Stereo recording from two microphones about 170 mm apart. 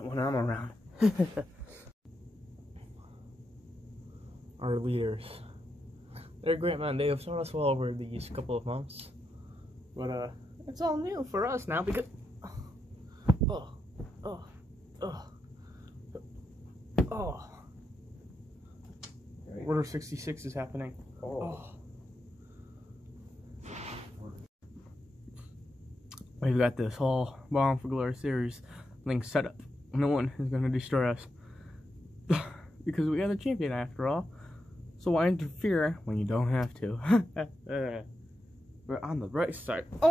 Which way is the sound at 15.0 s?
25° right (ahead or behind).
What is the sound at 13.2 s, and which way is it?
Heart sounds, 20° right (ahead or behind).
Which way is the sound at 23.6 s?
40° right (ahead or behind).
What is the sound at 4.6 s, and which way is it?
Speech, 30° right (ahead or behind).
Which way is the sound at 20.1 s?
15° right (ahead or behind).